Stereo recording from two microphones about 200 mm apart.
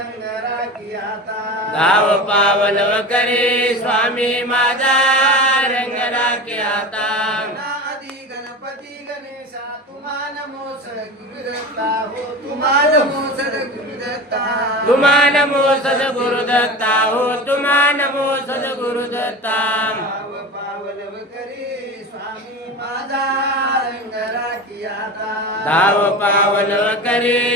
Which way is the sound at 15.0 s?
5° left (ahead or behind).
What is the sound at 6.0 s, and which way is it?
Mantra, 5° left (ahead or behind).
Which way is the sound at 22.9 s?
55° right (ahead or behind).